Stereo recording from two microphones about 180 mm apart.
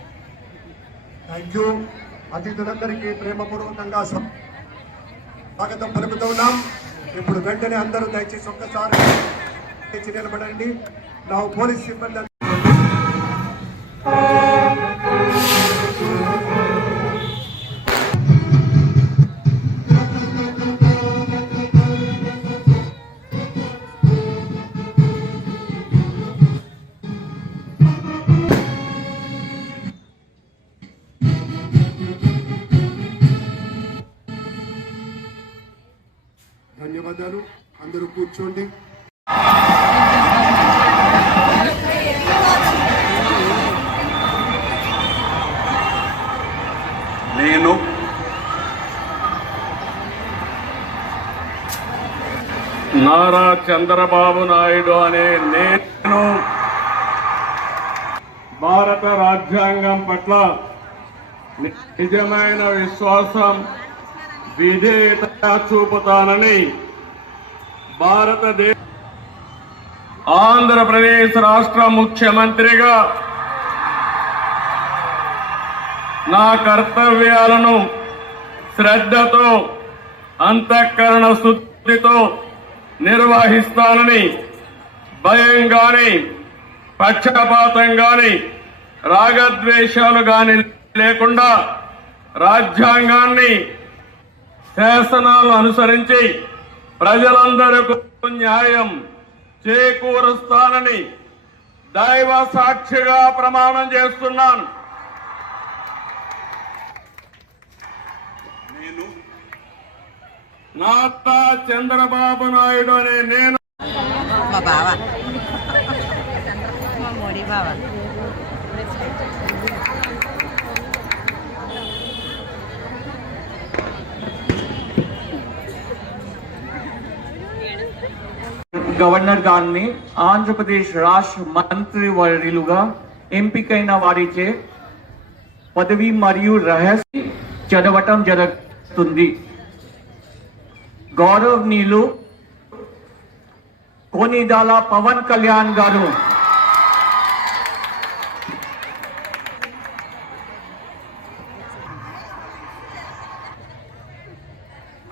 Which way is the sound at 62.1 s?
20° right (ahead or behind).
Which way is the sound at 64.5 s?
25° right (ahead or behind).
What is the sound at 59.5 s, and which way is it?
Speech, 20° right (ahead or behind).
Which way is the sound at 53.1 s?
25° right (ahead or behind).